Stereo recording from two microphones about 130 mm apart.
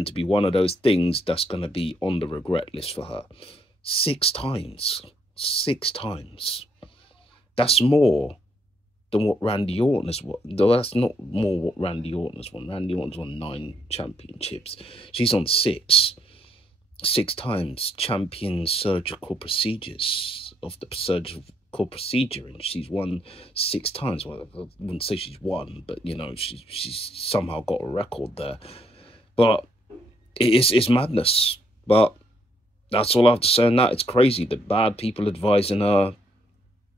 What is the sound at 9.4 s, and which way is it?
Speech, 45° left (ahead or behind).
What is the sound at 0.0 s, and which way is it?
Speech, 45° left (ahead or behind).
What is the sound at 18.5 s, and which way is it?
Speech, 45° left (ahead or behind).